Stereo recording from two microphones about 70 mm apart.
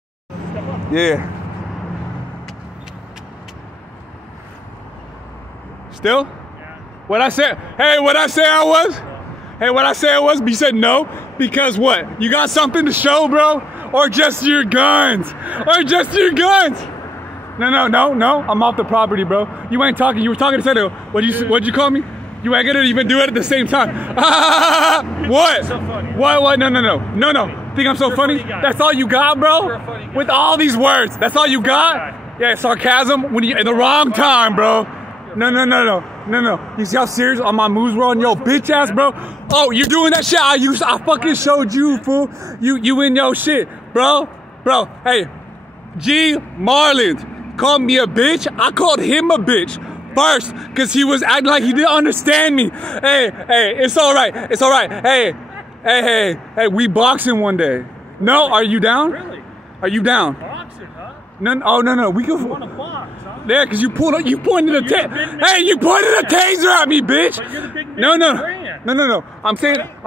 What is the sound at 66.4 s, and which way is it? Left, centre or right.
A man's voice, right.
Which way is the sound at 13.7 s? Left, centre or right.
Right.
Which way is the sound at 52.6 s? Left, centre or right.
Centre.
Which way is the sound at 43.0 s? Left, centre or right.
Right.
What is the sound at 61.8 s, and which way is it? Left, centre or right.
A man's voice, right.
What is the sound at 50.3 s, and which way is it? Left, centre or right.
Speech, centre.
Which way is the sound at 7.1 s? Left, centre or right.
Centre.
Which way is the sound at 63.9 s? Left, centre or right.
Right.